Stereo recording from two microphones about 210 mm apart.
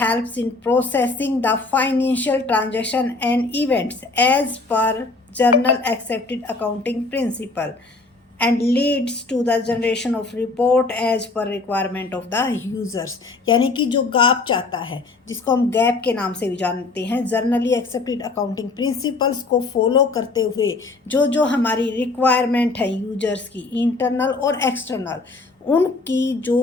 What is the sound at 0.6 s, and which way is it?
Speech, 10° left (ahead or behind).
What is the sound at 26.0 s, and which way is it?
A woman's voice, 60° left (ahead or behind).